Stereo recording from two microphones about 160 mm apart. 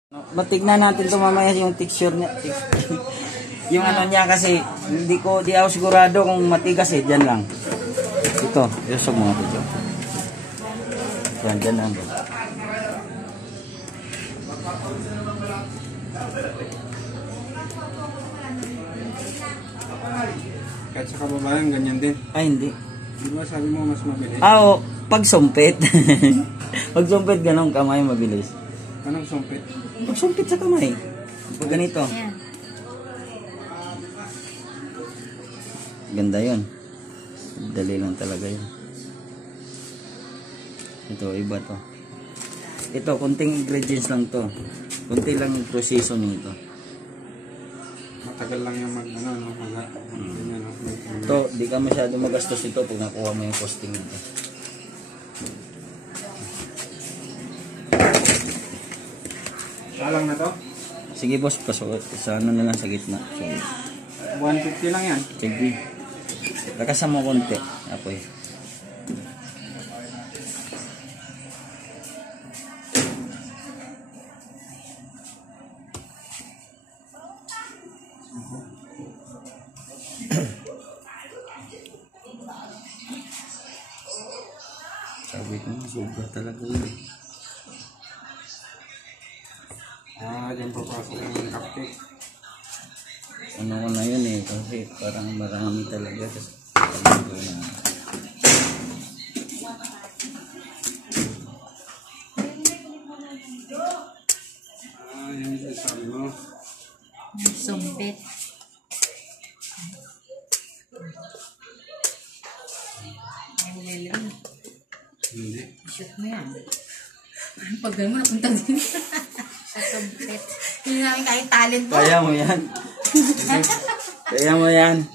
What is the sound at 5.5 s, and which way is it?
A man's voice, 10° left (ahead or behind).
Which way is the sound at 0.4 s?
25° left (ahead or behind).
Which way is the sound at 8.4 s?
15° left (ahead or behind).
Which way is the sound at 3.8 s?
30° left (ahead or behind).